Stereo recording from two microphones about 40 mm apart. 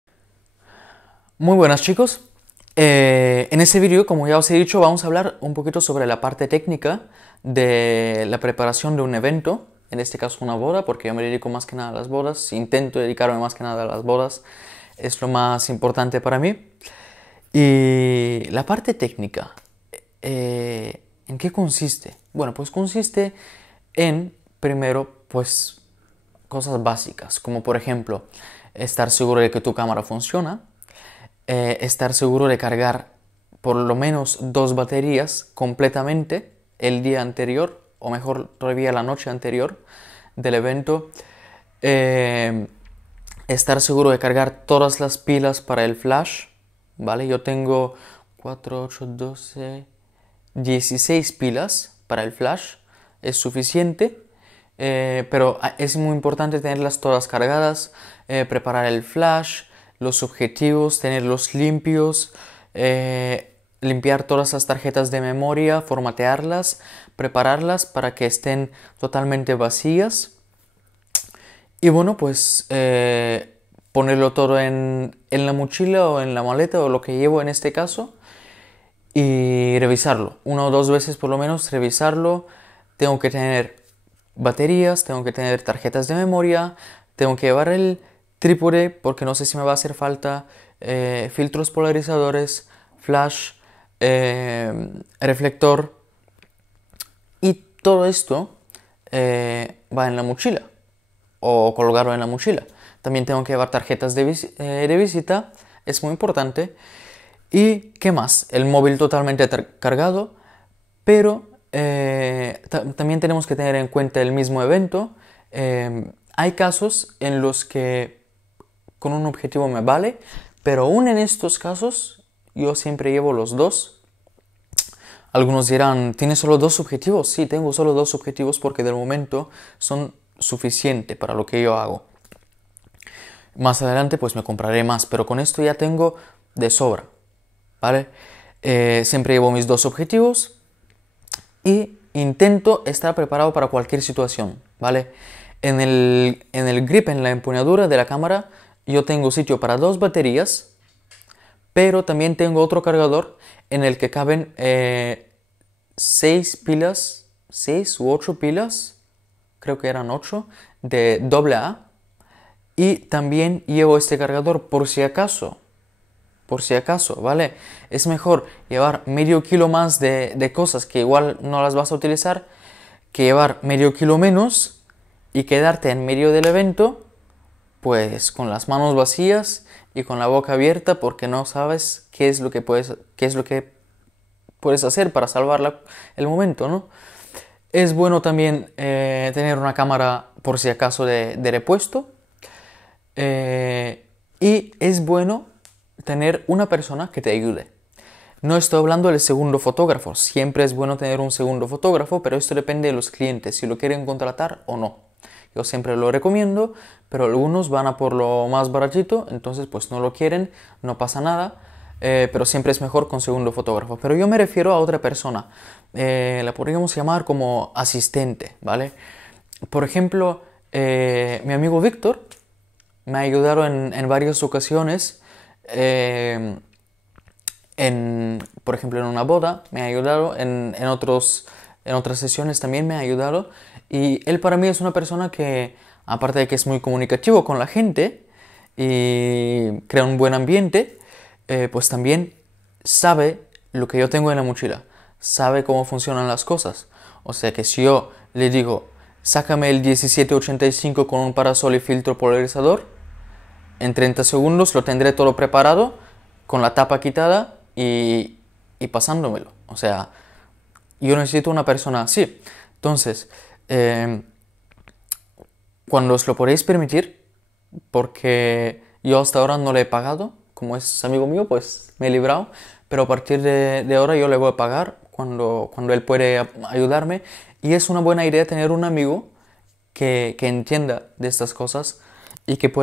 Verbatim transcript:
Muy buenas chicos, eh, en este vídeo, como ya os he dicho, vamos a hablar un poquito sobre la parte técnica de la preparación de un evento, en este caso una boda, porque yo me dedico más que nada a las bodas, intento dedicarme más que nada a las bodas, es lo más importante para mí. Y la parte técnica, eh, ¿en qué consiste? Bueno, pues consiste en, primero, pues cosas básicas, como por ejemplo, estar seguro de que tu cámara funciona, Eh, estar seguro de cargar por lo menos dos baterías completamente el día anterior, o mejor todavía la noche anterior del evento, eh, estar seguro de cargar todas las pilas para el flash, ¿vale? Yo tengo cuatro, ocho, doce, dieciséis pilas para el flash, es suficiente, eh, pero es muy importante tenerlas todas cargadas, eh, preparar el flash, los objetivos, tenerlos limpios, eh, limpiar todas las tarjetas de memoria, formatearlas, prepararlas para que estén totalmente vacías. Y bueno, pues eh, ponerlo todo en, en la mochila o en la maleta o lo que llevo en este caso y revisarlo. Una o dos veces por lo menos revisarlo. Tengo que tener baterías, tengo que tener tarjetas de memoria, tengo que llevar el trípode, porque no sé si me va a hacer falta, eh, filtros polarizadores, flash, eh, reflector, y todo esto eh, va en la mochila o colgarlo en la mochila. También tengo que llevar tarjetas de, vis eh, de visita, es muy importante. Y ¿qué más? El móvil totalmente cargado, pero eh, también tenemos que tener en cuenta el mismo evento. Eh, hay casos en los que con un objetivo me vale, pero aún en estos casos yo siempre llevo los dos. Algunos dirán, ¿tienes solo dos objetivos? Sí, tengo solo dos objetivos porque de momento son suficientes para lo que yo hago. Más adelante pues me compraré más, pero con esto ya tengo de sobra, ¿vale? Eh, siempre llevo mis dos objetivos y intento estar preparado para cualquier situación, ¿vale? En el, en el grip, en la empuñadura de la cámara, yo tengo sitio para dos baterías, pero también tengo otro cargador en el que caben eh, seis pilas, seis u ocho pilas, creo que eran ocho, de doble A. Y también llevo este cargador por si acaso, por si acaso, ¿vale? Es mejor llevar medio kilo más de, de cosas que igual no las vas a utilizar, que llevar medio kilo menos y quedarte en medio del evento pues con las manos vacías y con la boca abierta, porque no sabes qué es lo que puedes, qué es lo que puedes hacer para salvar la, el momento, ¿no? Es bueno también eh, tener una cámara por si acaso de, de repuesto, eh, y es bueno tener una persona que te ayude. No estoy hablando del segundo fotógrafo, siempre es bueno tener un segundo fotógrafo, pero esto depende de los clientes, si lo quieren contratar o no. Yo siempre lo recomiendo, pero algunos van a por lo más baratito, entonces pues no lo quieren, no pasa nada, eh, pero siempre es mejor con segundo fotógrafo. Pero yo me refiero a otra persona, eh, la podríamos llamar como asistente, ¿vale? Por ejemplo, eh, mi amigo Víctor me ha ayudado en, en varias ocasiones, eh, en, por ejemplo en una boda, me ha ayudado en, en, otros, en otras sesiones también me ha ayudado. Y él para mí es una persona que, aparte de que es muy comunicativo con la gente y crea un buen ambiente, eh, pues también sabe lo que yo tengo en la mochila, sabe cómo funcionan las cosas. O sea que si yo le digo, sácame el diecisiete ochenta y cinco con un parasol y filtro polarizador, en treinta segundos lo tendré todo preparado, con la tapa quitada y, y pasándomelo. O sea, yo necesito una persona así. Entonces, Eh, cuando os lo podéis permitir, porque yo hasta ahora no le he pagado, como es amigo mío pues me he librado, pero a partir de, de ahora yo le voy a pagar cuando, cuando él puede ayudarme, y es una buena idea tener un amigo que, que entienda de estas cosas y que pueda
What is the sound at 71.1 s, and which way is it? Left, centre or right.
Speech, right.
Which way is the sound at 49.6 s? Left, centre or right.
Centre.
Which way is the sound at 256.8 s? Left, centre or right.
Right.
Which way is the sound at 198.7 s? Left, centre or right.
Right.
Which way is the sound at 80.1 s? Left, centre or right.
Right.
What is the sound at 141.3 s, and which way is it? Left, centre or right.
Clicking, right.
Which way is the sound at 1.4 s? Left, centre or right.
Right.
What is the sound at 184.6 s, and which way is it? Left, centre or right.
Speech, right.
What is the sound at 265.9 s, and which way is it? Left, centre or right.
Speech, right.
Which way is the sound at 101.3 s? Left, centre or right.
Right.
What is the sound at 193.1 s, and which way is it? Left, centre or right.
Speech, right.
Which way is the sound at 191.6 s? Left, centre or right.
Right.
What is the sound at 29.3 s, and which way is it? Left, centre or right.
Speech, right.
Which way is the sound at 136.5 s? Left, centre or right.
Right.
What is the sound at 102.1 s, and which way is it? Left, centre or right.
Speech, right.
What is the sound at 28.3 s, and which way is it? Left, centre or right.
Speech, right.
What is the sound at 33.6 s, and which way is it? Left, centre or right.
Speech, right.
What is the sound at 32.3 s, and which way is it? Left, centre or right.
Speech, right.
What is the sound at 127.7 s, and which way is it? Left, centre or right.
Speech, right.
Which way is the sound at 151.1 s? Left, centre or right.
Right.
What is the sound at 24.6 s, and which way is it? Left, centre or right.
Speech, right.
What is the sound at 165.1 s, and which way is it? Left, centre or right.
Speech, right.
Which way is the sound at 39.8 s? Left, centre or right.
Right.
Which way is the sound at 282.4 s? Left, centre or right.
Right.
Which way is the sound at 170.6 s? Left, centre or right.
Right.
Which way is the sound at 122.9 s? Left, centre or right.
Right.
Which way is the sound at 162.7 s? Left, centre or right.
Right.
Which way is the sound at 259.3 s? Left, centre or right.
Right.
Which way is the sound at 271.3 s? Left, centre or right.
Right.